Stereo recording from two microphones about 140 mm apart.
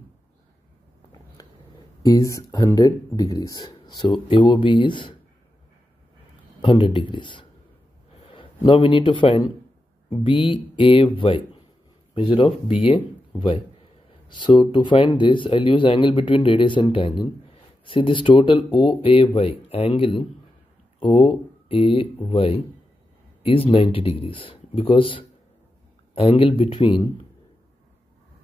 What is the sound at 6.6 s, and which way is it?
A man's voice, 35° left (ahead or behind).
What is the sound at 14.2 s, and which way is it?
Speech, 35° left (ahead or behind).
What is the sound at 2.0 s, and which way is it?
Speech, 25° left (ahead or behind).